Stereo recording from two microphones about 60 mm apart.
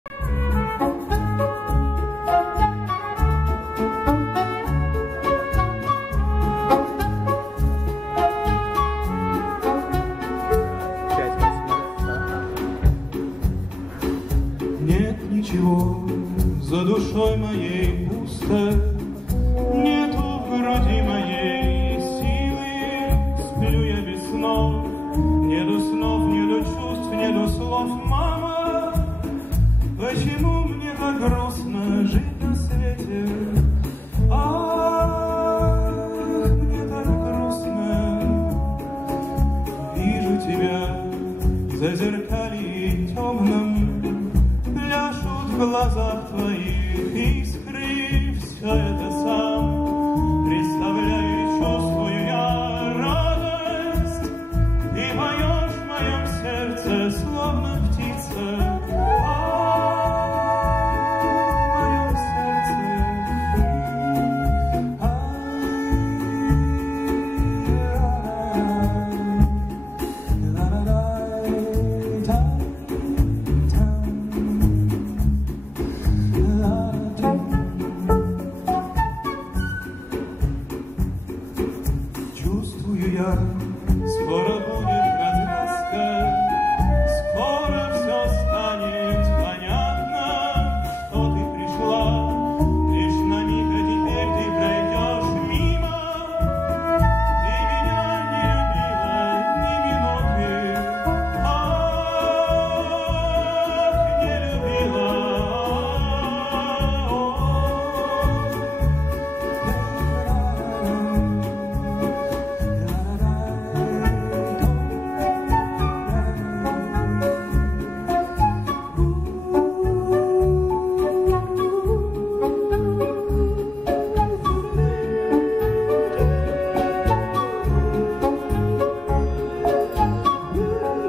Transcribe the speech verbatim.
Ничего за душой моей пусто, нету в груди моей силы. Сплю я без снов, нету снов, нету чувств, нету слов. Мама, почему мне так грустно жить на свете? Ах, мне так грустно. Вижу тебя в зазеркалье темном, пляшут в глазах твоих искры. Все это сам представляю и чувствую я радость. И поешь в моем сердце, словно птица. А в моем сердце. Чувствую я, скоро будет развязка, скоро все станет понятно, что ты пришла лишь на миг, а теперь ты пройдешь мимо. Ты меня не любила ни минуты, ах, не любила.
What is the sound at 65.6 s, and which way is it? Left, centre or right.
Music, left.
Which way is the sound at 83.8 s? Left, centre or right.
Left.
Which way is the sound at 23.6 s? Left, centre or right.
Left.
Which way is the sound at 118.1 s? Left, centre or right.
Left.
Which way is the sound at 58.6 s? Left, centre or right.
Left.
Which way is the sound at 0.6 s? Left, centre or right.
Left.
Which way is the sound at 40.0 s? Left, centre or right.
Left.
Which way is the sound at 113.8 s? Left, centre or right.
Left.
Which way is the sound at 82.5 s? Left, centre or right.
Left.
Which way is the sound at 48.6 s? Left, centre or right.
Left.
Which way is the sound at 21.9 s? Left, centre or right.
Left.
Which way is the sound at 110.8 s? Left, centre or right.
Left.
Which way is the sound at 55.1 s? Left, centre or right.
Left.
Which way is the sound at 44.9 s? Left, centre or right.
Left.